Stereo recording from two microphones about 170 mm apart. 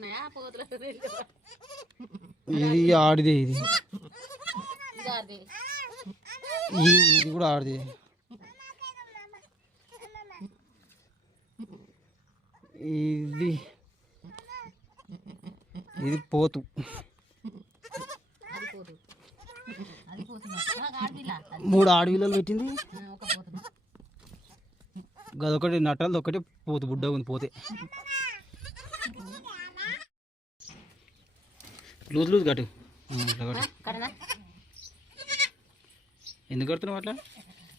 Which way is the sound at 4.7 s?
45° right (ahead or behind).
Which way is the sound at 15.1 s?
65° right (ahead or behind).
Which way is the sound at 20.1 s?
65° right (ahead or behind).